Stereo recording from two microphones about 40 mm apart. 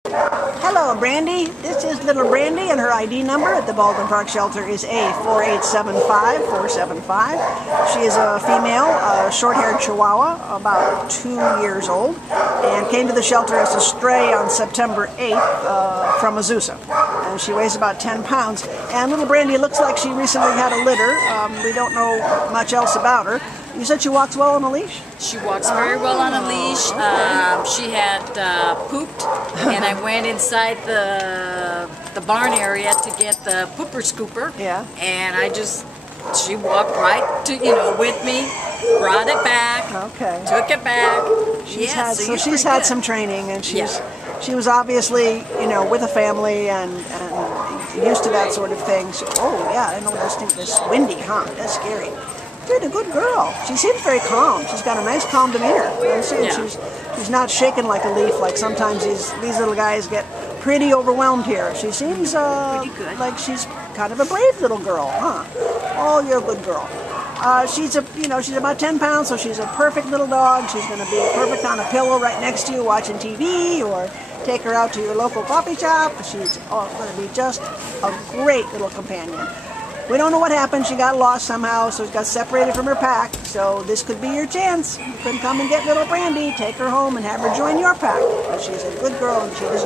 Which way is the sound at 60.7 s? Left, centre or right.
Centre.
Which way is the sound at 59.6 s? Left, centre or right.
Centre.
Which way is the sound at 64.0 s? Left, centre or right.
Centre.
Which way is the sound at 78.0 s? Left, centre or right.
Centre.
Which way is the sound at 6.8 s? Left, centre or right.
Centre.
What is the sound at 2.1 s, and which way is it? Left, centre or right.
Speech, centre.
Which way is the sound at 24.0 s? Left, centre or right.
Right.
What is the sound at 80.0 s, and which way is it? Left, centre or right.
Speech, centre.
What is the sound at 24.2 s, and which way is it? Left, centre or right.
A woman's voice, centre.